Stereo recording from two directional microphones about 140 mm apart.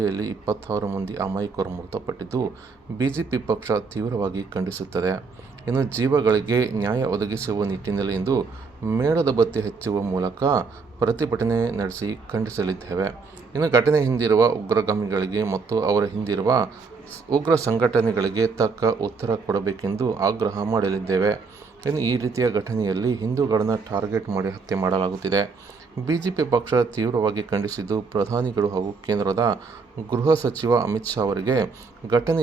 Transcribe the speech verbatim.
ಯಲ್ಲಿ ಇಪ್ಪತ್ತಾರು ಮಂದಿ ಅಮಾಯಕರು ಮೃತಪಟ್ಟಿದ್ದು ಬಿಜೆಪಿ ಪಕ್ಷ ತೀವ್ರವಾಗಿ ಖಂಡಿಸುತ್ತದೆ. ಇನ್ನು ಜೀವಗಳಿಗೆ ನ್ಯಾಯ ಒದಗಿಸುವ ನಿಟ್ಟಿನಲ್ಲಿ ಇಂದು ಮೇಣದ ಬತ್ತಿ ಹಚ್ಚುವ ಮೂಲಕ ಪ್ರತಿಭಟನೆ ನಡೆಸಿ ಖಂಡಿಸಲಿದ್ದೇವೆ. ಇನ್ನು ಘಟನೆ ಹಿಂದಿರುವ ಉಗ್ರಗಾಮಿಗಳಿಗೆ ಮತ್ತು ಅವರ ಹಿಂದಿರುವ ಉಗ್ರ ಸಂಘಟನೆಗಳಿಗೆ ತಕ್ಕ ಉತ್ತರ ಕೊಡಬೇಕೆಂದು ಆಗ್ರಹ ಮಾಡಲಿದ್ದೇವೆ. ಇನ್ನು ಈ ರೀತಿಯ ಘಟನೆಯಲ್ಲಿ ಹಿಂದೂಗಳನ್ನು ಟಾರ್ಗೆಟ್ ಮಾಡಿ ಹತ್ಯೆ ಮಾಡಲಾಗುತ್ತಿದೆ. ಬಿಜೆಪಿ ಪಕ್ಷ ತೀವ್ರವಾಗಿ ಖಂಡಿಸಿದ್ದು ಪ್ರಧಾನಿಗಳು ಹಾಗೂ ಕೇಂದ್ರದ ಗೃಹ ಸಚಿವ ಅಮಿತ್ ಶಾ ಅವರಿಗೆ ಘಟನೆ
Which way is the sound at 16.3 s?
25° right (ahead or behind).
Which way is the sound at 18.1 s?
20° right (ahead or behind).